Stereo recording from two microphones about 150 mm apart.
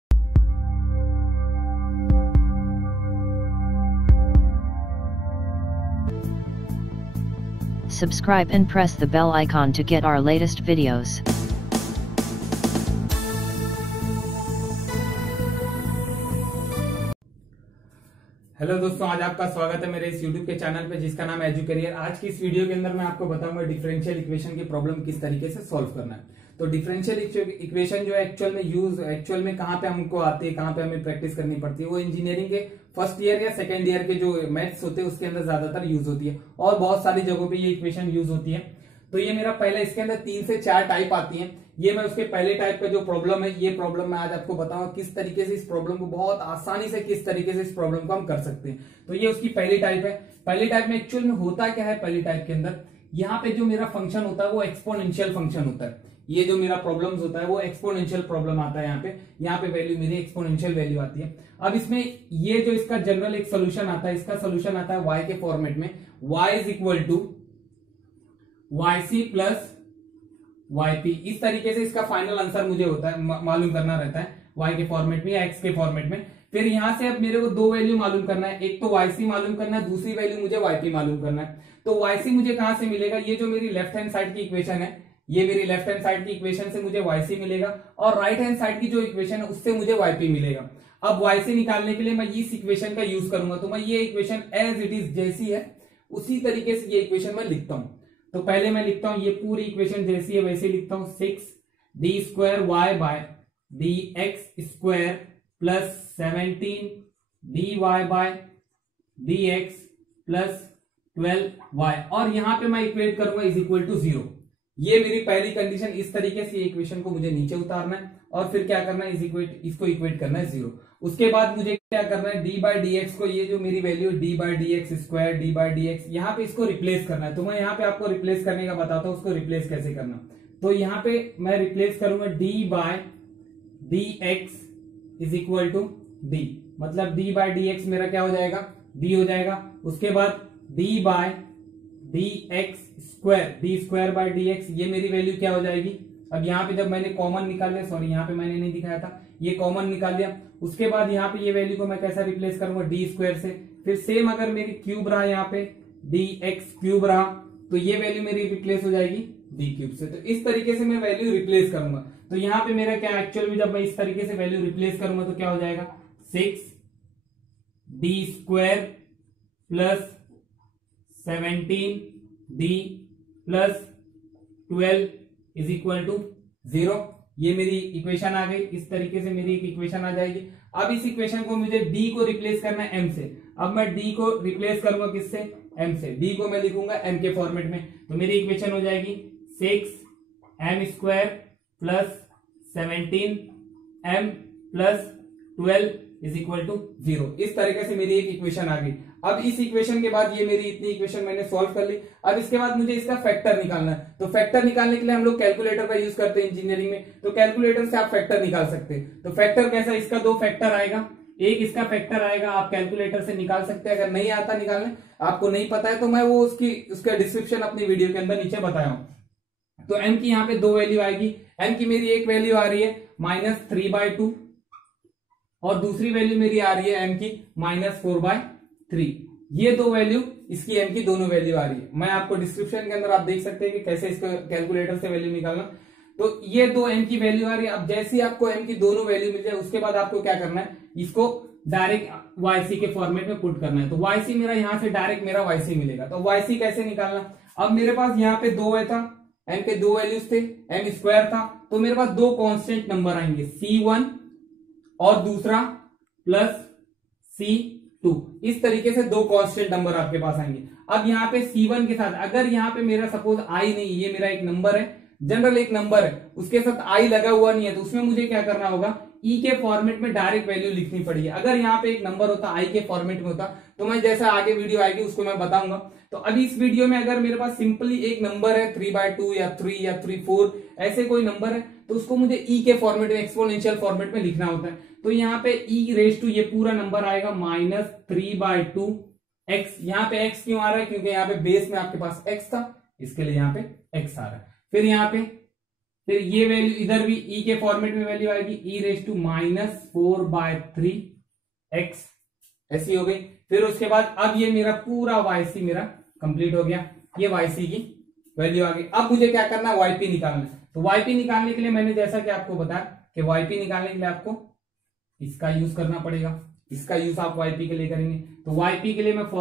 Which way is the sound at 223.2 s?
Centre (ahead or behind).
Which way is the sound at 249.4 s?
20° left (ahead or behind).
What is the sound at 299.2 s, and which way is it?
Speech, 10° right (ahead or behind).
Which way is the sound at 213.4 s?
10° left (ahead or behind).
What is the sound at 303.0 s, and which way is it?
Speech, 15° left (ahead or behind).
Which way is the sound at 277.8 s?
Centre (ahead or behind).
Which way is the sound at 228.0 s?
15° left (ahead or behind).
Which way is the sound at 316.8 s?
15° left (ahead or behind).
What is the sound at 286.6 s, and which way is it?
Speech, 5° right (ahead or behind).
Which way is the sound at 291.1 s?
20° left (ahead or behind).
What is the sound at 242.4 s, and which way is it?
A man's voice, centre (ahead or behind).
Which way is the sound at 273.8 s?
5° left (ahead or behind).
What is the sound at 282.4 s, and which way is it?
Speech, centre (ahead or behind).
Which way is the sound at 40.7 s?
20° left (ahead or behind).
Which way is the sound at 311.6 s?
Centre (ahead or behind).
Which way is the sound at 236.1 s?
5° left (ahead or behind).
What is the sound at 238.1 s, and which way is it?
A man's voice, 20° left (ahead or behind).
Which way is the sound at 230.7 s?
20° left (ahead or behind).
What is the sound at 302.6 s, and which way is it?
Speech, 25° left (ahead or behind).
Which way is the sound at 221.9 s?
10° left (ahead or behind).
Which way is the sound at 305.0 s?
Centre (ahead or behind).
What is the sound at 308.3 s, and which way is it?
Speech, 20° left (ahead or behind).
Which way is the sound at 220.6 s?
5° right (ahead or behind).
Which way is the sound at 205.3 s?
20° left (ahead or behind).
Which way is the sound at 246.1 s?
15° left (ahead or behind).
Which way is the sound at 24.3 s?
15° left (ahead or behind).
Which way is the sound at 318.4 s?
Centre (ahead or behind).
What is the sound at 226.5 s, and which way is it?
Speech, centre (ahead or behind).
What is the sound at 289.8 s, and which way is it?
Speech, centre (ahead or behind).